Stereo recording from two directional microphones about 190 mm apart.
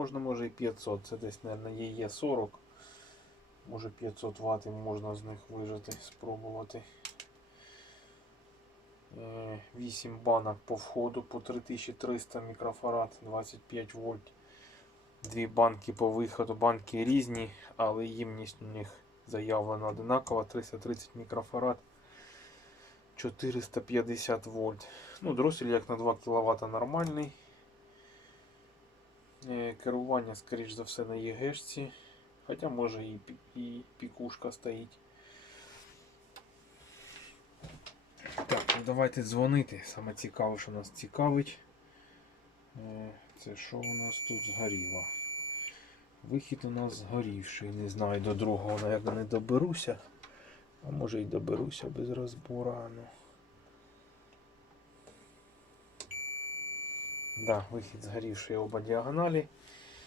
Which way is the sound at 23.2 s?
15° left (ahead or behind).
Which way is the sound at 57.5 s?
15° left (ahead or behind).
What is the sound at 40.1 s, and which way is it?
Speech, 45° left (ahead or behind).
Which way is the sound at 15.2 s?
15° left (ahead or behind).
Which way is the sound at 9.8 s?
20° left (ahead or behind).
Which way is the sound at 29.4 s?
30° left (ahead or behind).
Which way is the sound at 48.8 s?
15° left (ahead or behind).